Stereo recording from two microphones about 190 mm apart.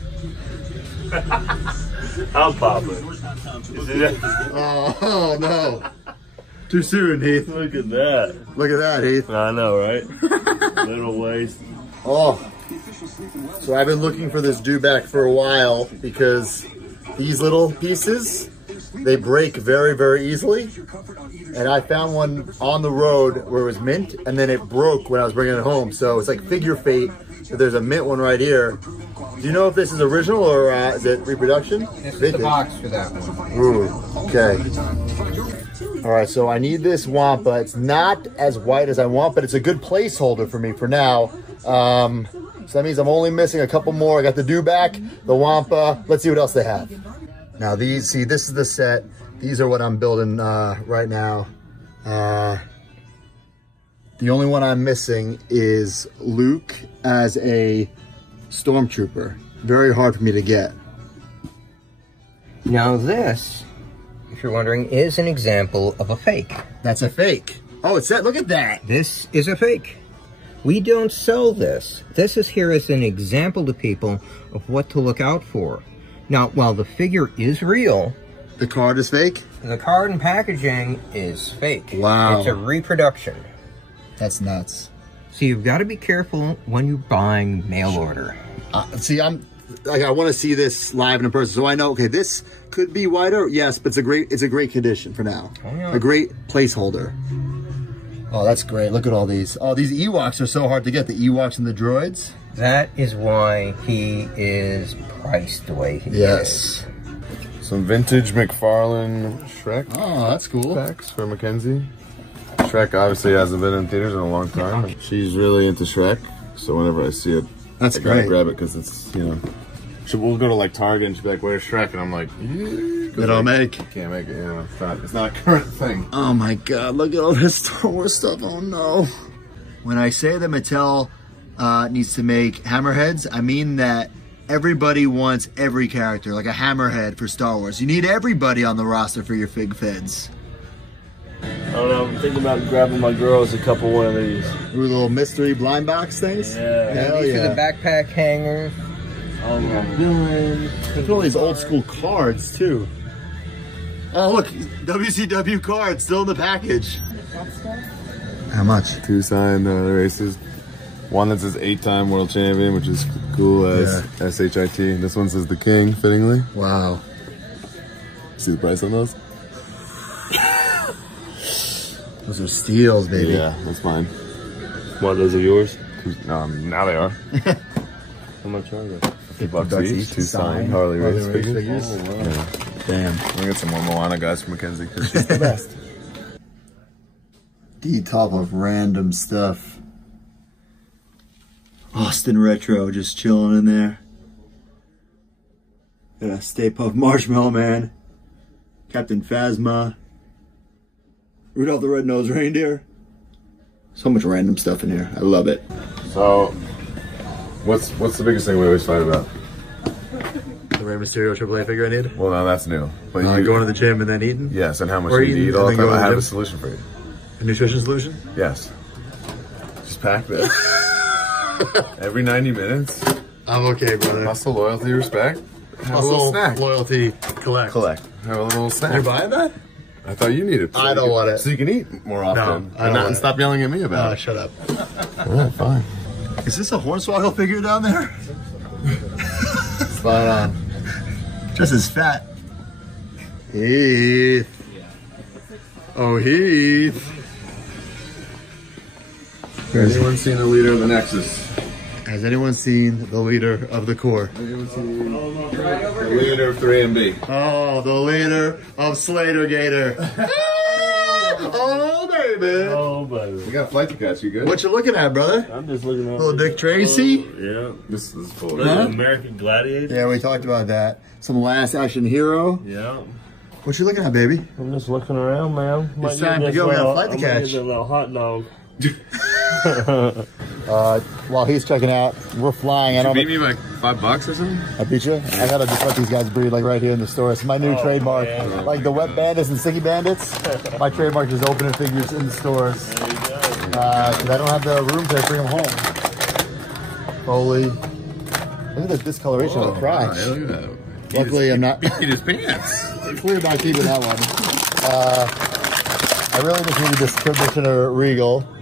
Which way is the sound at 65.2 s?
50° right (ahead or behind).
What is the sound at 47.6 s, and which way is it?
A man's voice, 15° right (ahead or behind).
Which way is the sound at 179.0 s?
10° left (ahead or behind).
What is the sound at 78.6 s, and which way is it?
Speech, 10° right (ahead or behind).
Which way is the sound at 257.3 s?
10° right (ahead or behind).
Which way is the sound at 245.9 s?
10° right (ahead or behind).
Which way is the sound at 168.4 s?
30° left (ahead or behind).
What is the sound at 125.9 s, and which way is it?
Speech, centre (ahead or behind).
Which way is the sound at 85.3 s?
50° right (ahead or behind).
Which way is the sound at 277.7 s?
25° left (ahead or behind).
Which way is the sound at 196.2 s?
10° right (ahead or behind).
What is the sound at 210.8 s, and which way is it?
Speech, 10° right (ahead or behind).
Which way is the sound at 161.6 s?
25° left (ahead or behind).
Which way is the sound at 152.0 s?
10° right (ahead or behind).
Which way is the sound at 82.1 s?
10° right (ahead or behind).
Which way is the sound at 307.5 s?
25° right (ahead or behind).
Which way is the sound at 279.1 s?
15° right (ahead or behind).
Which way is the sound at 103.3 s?
55° right (ahead or behind).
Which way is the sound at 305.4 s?
5° right (ahead or behind).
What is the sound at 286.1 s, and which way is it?
Speech, 30° right (ahead or behind).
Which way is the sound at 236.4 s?
5° right (ahead or behind).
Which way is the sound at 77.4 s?
50° right (ahead or behind).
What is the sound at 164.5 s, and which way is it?
Speech, 15° left (ahead or behind).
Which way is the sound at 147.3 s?
55° right (ahead or behind).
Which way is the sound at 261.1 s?
Centre (ahead or behind).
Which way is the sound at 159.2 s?
15° left (ahead or behind).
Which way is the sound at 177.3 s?
Centre (ahead or behind).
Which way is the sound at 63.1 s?
45° right (ahead or behind).